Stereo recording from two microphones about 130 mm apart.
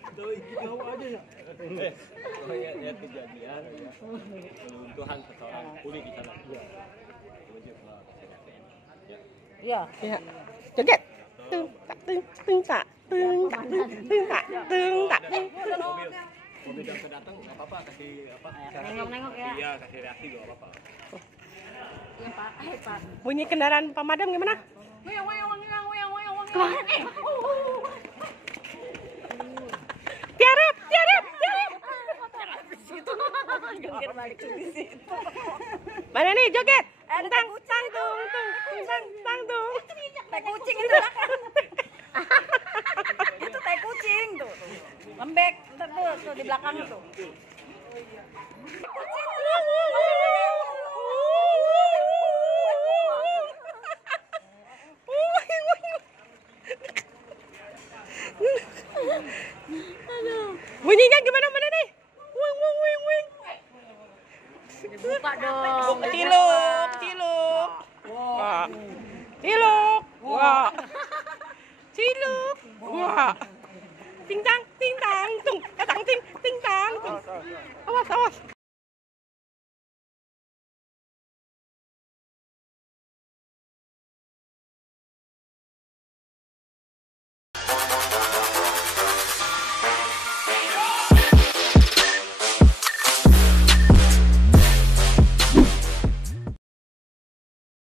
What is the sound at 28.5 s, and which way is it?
Run, 25° right (ahead or behind).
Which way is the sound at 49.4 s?
5° left (ahead or behind).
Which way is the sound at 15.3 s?
25° left (ahead or behind).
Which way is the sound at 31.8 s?
20° right (ahead or behind).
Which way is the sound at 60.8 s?
15° left (ahead or behind).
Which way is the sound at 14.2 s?
Centre (ahead or behind).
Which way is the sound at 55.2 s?
15° left (ahead or behind).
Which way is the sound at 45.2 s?
10° right (ahead or behind).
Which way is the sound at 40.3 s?
10° right (ahead or behind).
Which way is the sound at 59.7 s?
30° left (ahead or behind).